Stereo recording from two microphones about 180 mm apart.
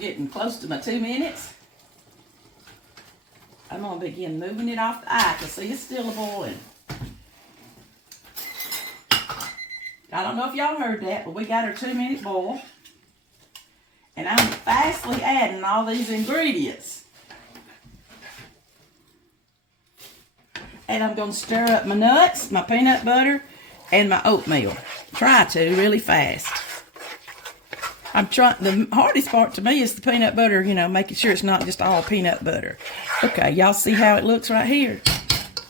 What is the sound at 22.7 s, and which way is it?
Speech, 60° left (ahead or behind).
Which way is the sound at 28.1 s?
55° left (ahead or behind).